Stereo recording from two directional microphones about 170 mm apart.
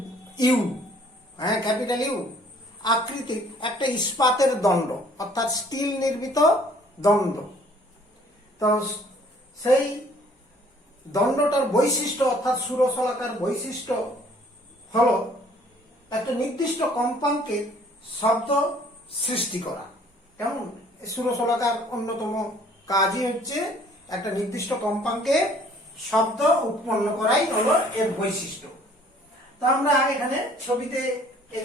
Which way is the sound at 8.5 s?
20° left (ahead or behind).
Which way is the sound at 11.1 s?
25° left (ahead or behind).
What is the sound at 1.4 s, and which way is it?
A woman's voice, 25° left (ahead or behind).